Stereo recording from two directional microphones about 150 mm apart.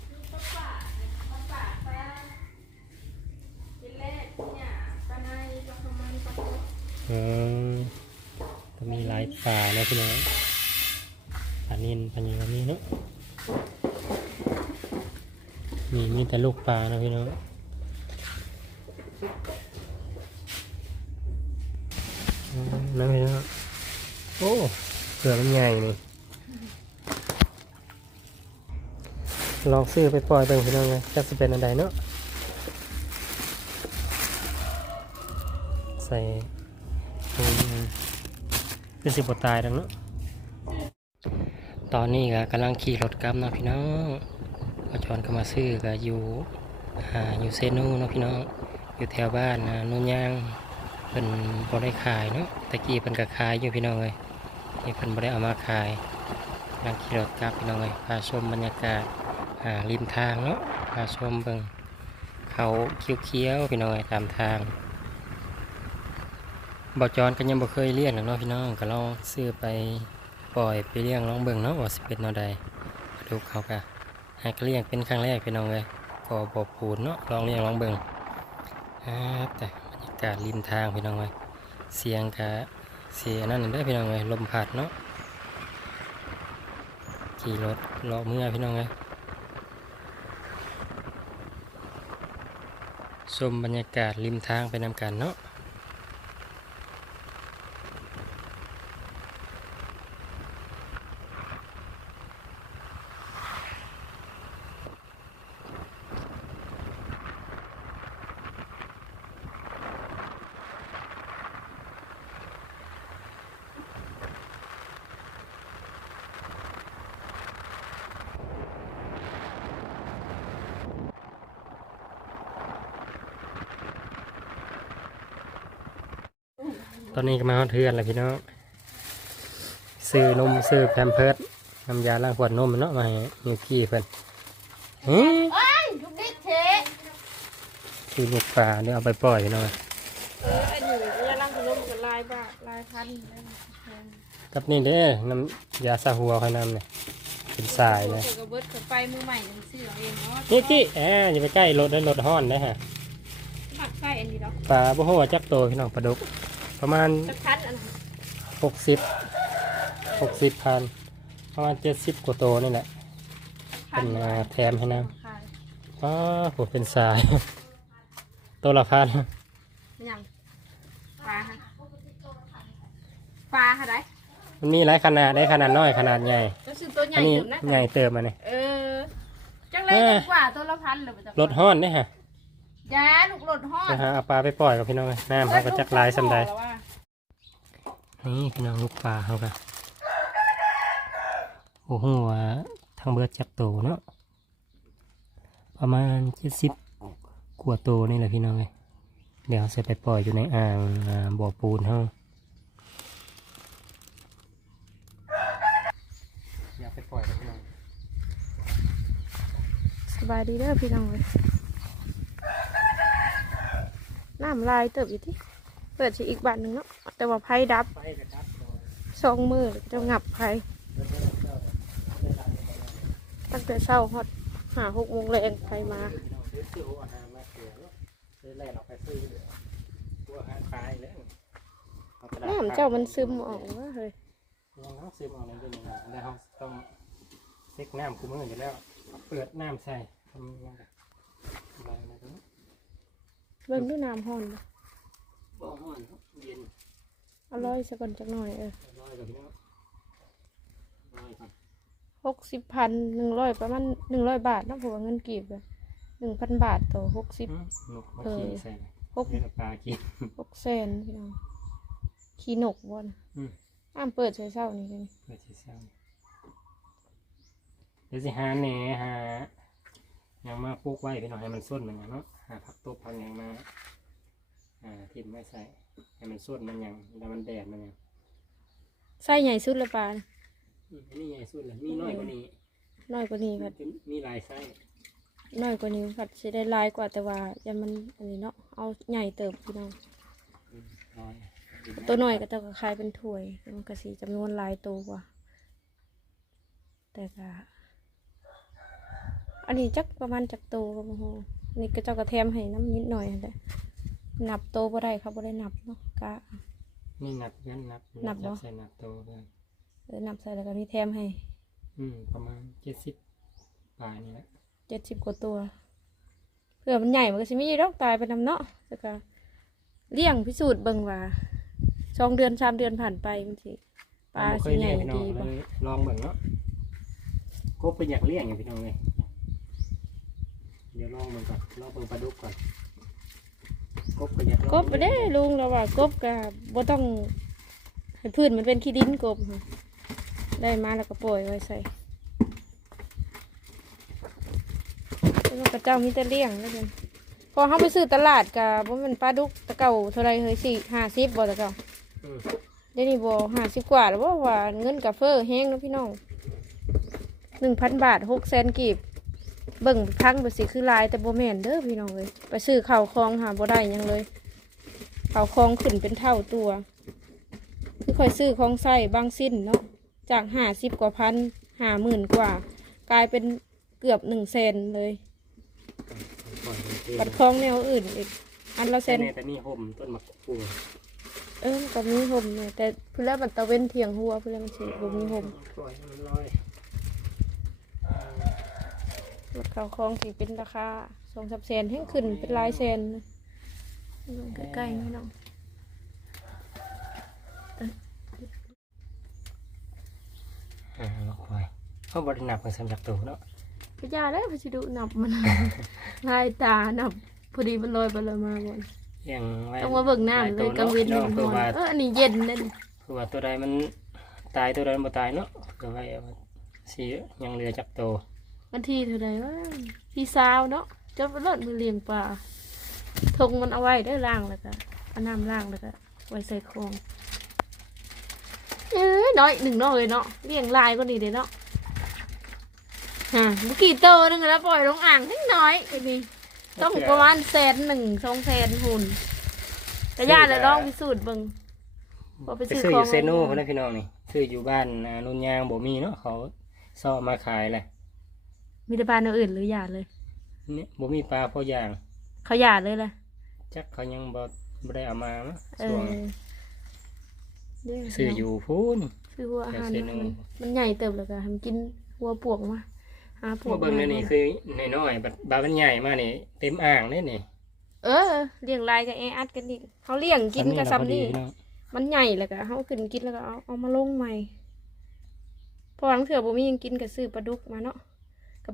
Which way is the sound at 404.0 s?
20° right (ahead or behind).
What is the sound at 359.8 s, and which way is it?
Speech, 20° right (ahead or behind).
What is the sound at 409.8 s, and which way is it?
Speech, 30° right (ahead or behind).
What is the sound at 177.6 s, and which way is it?
A child's voice, 20° right (ahead or behind).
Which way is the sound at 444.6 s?
25° left (ahead or behind).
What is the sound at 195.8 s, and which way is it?
Speech, 20° right (ahead or behind).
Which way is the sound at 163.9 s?
30° right (ahead or behind).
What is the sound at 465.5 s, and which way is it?
Speech, 65° left (ahead or behind).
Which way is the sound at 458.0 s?
35° left (ahead or behind).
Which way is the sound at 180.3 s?
15° right (ahead or behind).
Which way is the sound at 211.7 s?
5° right (ahead or behind).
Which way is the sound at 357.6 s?
20° right (ahead or behind).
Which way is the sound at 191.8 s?
5° right (ahead or behind).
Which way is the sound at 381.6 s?
35° right (ahead or behind).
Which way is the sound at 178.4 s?
50° right (ahead or behind).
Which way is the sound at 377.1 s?
40° right (ahead or behind).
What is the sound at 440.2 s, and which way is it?
A woman's voice, 10° right (ahead or behind).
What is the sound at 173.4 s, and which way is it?
A child's voice, 20° right (ahead or behind).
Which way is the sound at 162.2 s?
25° right (ahead or behind).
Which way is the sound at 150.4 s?
40° right (ahead or behind).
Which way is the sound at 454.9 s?
25° left (ahead or behind).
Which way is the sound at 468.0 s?
25° right (ahead or behind).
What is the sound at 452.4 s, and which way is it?
Speech, 10° right (ahead or behind).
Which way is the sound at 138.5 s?
25° right (ahead or behind).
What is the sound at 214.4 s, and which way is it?
Speech, 20° right (ahead or behind).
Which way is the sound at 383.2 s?
20° right (ahead or behind).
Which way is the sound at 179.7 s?
30° right (ahead or behind).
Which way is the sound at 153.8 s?
45° right (ahead or behind).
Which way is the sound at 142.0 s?
40° right (ahead or behind).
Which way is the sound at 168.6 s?
40° right (ahead or behind).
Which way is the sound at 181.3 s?
35° right (ahead or behind).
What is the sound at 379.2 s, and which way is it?
Speech, 20° right (ahead or behind).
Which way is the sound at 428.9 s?
25° right (ahead or behind).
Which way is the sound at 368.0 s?
45° right (ahead or behind).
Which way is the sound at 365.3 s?
35° right (ahead or behind).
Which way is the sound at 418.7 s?
35° right (ahead or behind).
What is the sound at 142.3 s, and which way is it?
Speech, 30° right (ahead or behind).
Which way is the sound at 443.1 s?
15° left (ahead or behind).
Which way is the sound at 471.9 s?
20° right (ahead or behind).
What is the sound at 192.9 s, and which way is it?
Speech, 15° right (ahead or behind).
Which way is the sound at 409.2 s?
5° right (ahead or behind).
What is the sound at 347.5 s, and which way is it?
Speech, 25° right (ahead or behind).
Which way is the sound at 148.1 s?
40° right (ahead or behind).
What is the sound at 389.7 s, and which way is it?
Speech, 20° right (ahead or behind).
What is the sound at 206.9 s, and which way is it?
Bird, 10° right (ahead or behind).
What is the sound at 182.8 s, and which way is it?
A child's voice, 25° right (ahead or behind).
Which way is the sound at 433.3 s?
35° right (ahead or behind).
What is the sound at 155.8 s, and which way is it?
Speech, 15° right (ahead or behind).